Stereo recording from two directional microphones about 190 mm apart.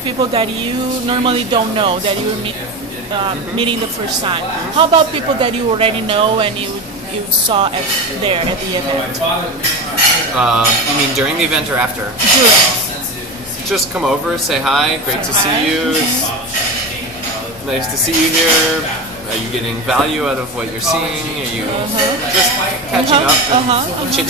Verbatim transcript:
People that you normally don't know, that you're meet, uh, meeting the first time. How about people that you already know and you you saw at, there at the event? Uh, you mean during the event or after? During. Just come over, say hi, great to see you. It's nice to see you here. Are you getting value out of what you're seeing? Are you uh-huh. just catching uh-huh. up and uh-huh. chit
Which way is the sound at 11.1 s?
5° right (ahead or behind).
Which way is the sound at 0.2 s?
25° right (ahead or behind).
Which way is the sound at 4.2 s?
25° right (ahead or behind).